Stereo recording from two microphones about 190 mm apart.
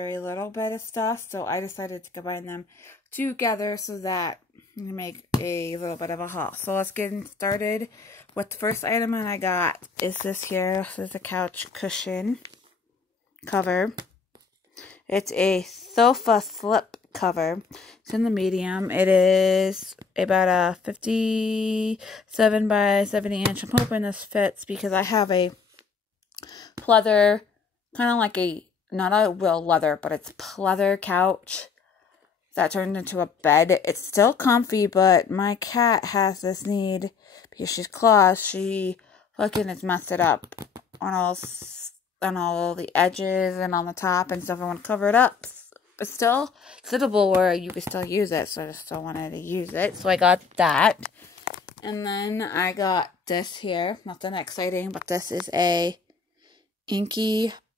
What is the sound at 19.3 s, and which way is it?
A woman's voice, centre (ahead or behind).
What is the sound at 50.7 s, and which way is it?
Speech, 5° left (ahead or behind).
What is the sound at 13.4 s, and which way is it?
Speech, 10° left (ahead or behind).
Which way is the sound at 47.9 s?
15° left (ahead or behind).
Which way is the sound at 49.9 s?
5° right (ahead or behind).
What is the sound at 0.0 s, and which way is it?
Speech, 15° left (ahead or behind).